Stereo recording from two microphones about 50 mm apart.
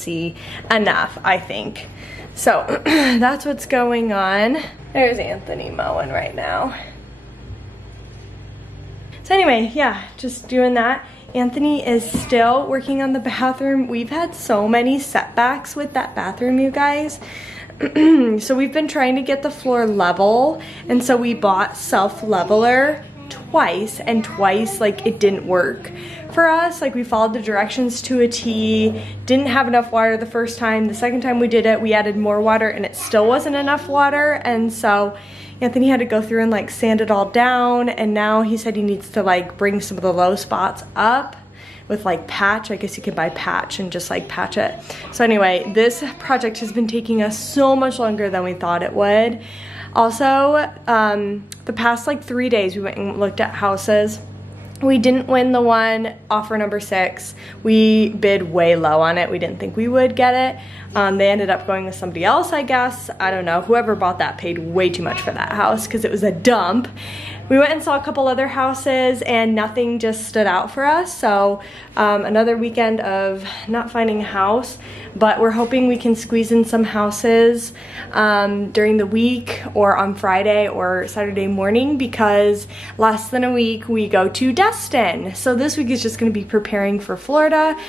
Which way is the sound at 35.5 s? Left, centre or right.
Centre.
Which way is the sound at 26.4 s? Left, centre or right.
Centre.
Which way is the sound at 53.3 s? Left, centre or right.
Centre.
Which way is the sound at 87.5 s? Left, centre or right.
Centre.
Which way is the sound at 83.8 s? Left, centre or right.
Centre.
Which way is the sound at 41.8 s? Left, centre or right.
Centre.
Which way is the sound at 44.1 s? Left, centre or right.
Centre.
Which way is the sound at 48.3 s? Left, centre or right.
Centre.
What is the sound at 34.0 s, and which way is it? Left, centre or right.
A woman's voice, centre.